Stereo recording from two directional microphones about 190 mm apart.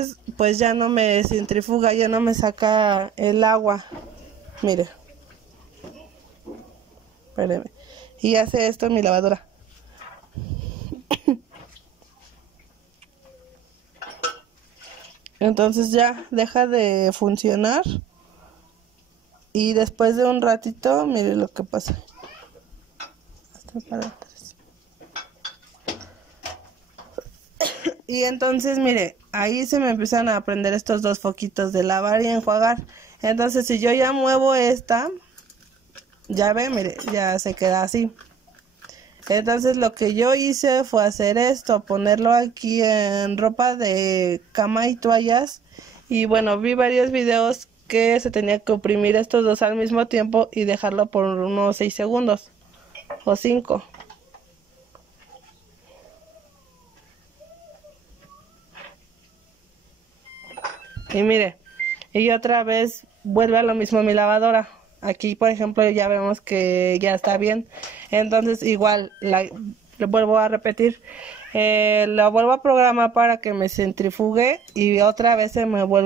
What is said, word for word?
pues ya no me centrifuga, ya no me saca el agua. Mire. Espérame. Y hace esto en mi lavadora. Entonces ya deja de funcionar. Y después de un ratito, mire lo que pasa. Hasta para atrás. Y entonces, mire, ahí se me empiezan a prender estos dos foquitos de lavar y enjuagar. Entonces, si yo ya muevo esta, ya ve, mire, ya se queda así. Entonces, lo que yo hice fue hacer esto, ponerlo aquí en ropa de cama y toallas. Y bueno, vi varios videos que se tenía que oprimir estos dos al mismo tiempo y dejarlo por unos seis segundos o cinco. Y mire, y otra vez vuelve a lo mismo mi lavadora. Aquí, por ejemplo, ya vemos que ya está bien. Entonces, igual, la, le vuelvo a repetir. Eh, la vuelvo a programar para que me centrifugue y otra vez se me vuelve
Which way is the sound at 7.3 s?
20° right (ahead or behind).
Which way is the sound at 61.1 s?
10° right (ahead or behind).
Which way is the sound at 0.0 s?
35° right (ahead or behind).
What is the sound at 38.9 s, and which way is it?
Speech, 20° right (ahead or behind).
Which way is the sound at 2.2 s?
20° right (ahead or behind).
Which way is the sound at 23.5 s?
10° right (ahead or behind).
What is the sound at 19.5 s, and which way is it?
Speech, 25° right (ahead or behind).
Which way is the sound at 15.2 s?
30° right (ahead or behind).